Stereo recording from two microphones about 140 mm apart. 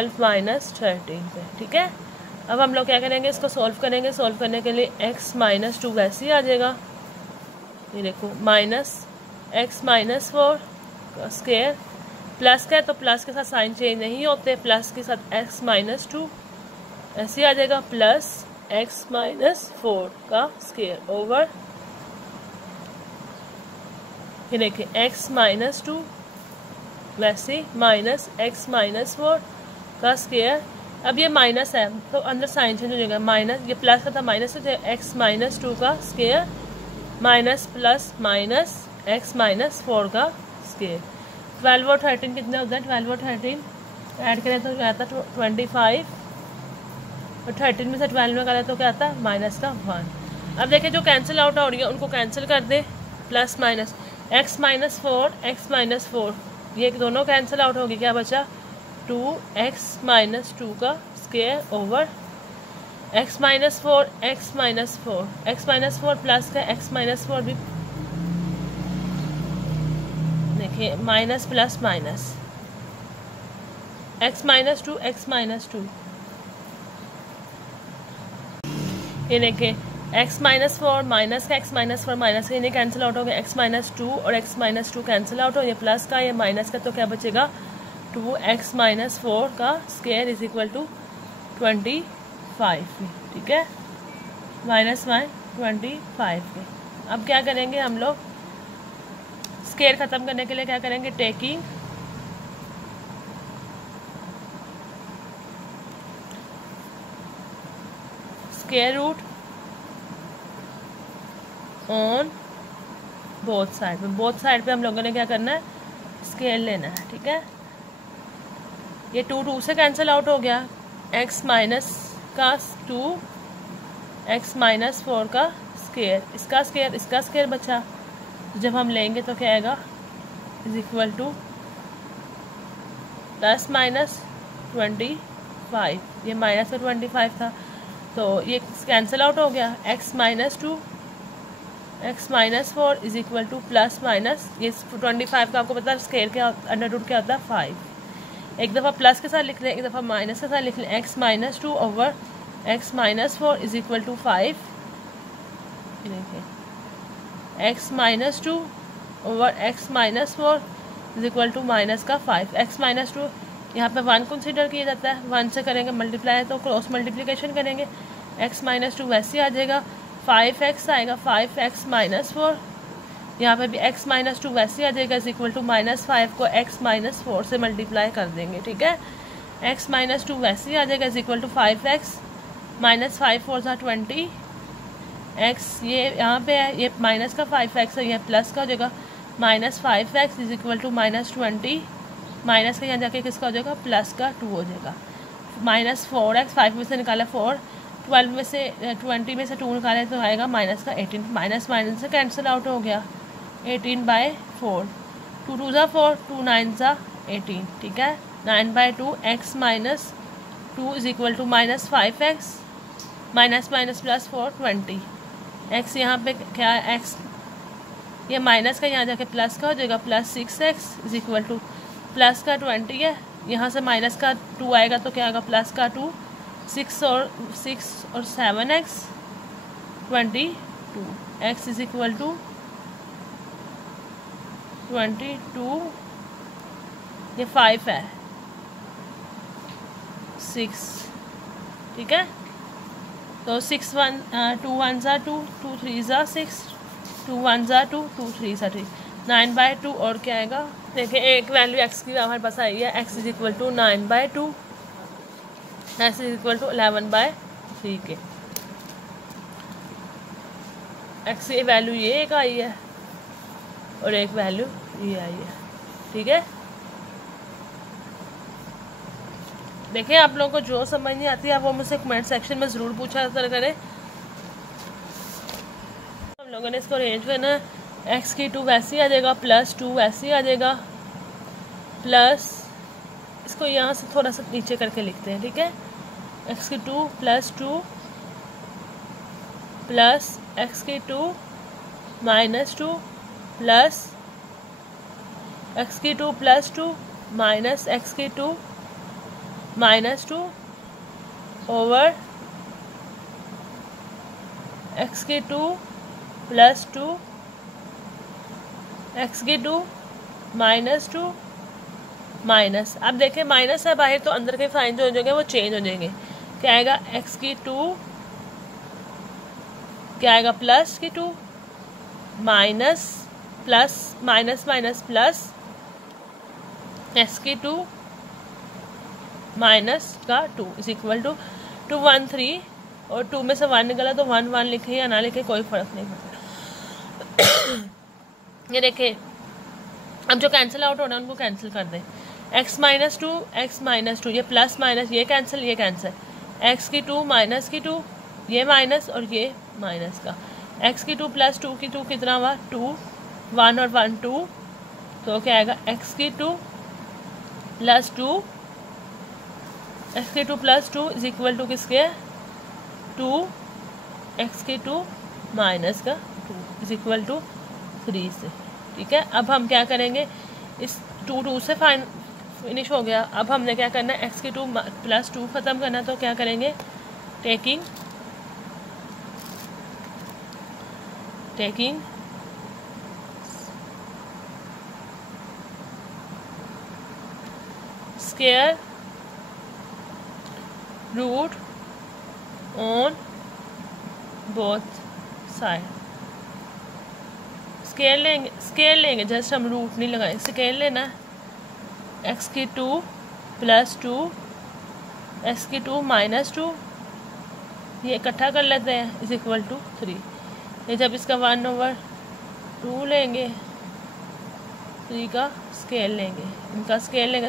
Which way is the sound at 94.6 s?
10° right (ahead or behind).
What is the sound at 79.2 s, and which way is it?
A woman's voice, 5° right (ahead or behind).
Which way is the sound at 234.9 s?
Centre (ahead or behind).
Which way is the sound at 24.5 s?
10° right (ahead or behind).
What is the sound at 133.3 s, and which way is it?
Speech, 5° right (ahead or behind).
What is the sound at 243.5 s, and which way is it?
Speech, centre (ahead or behind).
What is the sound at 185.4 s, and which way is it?
A woman's voice, 5° right (ahead or behind).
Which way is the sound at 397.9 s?
5° right (ahead or behind).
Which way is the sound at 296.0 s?
10° right (ahead or behind).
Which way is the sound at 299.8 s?
5° right (ahead or behind).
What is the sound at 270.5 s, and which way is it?
Speech, 10° left (ahead or behind).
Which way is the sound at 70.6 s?
Centre (ahead or behind).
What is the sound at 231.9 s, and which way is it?
Speech, 5° right (ahead or behind).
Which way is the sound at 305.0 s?
10° right (ahead or behind).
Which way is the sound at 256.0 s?
10° right (ahead or behind).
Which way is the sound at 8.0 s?
10° right (ahead or behind).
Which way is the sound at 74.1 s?
5° right (ahead or behind).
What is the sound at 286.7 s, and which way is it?
Speech, 10° right (ahead or behind).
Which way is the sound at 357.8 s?
10° right (ahead or behind).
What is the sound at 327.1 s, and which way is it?
Speech, 5° right (ahead or behind).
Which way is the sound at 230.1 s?
5° right (ahead or behind).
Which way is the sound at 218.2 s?
Centre (ahead or behind).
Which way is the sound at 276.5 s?
10° left (ahead or behind).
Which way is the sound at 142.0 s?
10° right (ahead or behind).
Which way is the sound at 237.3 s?
Centre (ahead or behind).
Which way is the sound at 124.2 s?
5° right (ahead or behind).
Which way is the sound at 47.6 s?
10° right (ahead or behind).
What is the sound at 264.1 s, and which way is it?
Speech, 10° right (ahead or behind).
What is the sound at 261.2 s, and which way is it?
Speech, 10° right (ahead or behind).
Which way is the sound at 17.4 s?
10° right (ahead or behind).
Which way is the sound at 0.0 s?
10° right (ahead or behind).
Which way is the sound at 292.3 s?
5° right (ahead or behind).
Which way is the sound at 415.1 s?
5° right (ahead or behind).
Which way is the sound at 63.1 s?
5° right (ahead or behind).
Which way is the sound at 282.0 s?
5° right (ahead or behind).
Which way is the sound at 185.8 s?
5° right (ahead or behind).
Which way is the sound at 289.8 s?
10° right (ahead or behind).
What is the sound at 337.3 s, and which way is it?
Cough, 15° left (ahead or behind).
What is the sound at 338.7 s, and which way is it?
Speech, 5° left (ahead or behind).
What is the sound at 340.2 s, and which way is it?
A woman's voice, 5° right (ahead or behind).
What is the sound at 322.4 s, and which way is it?
A woman's voice, centre (ahead or behind).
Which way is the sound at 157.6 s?
5° right (ahead or behind).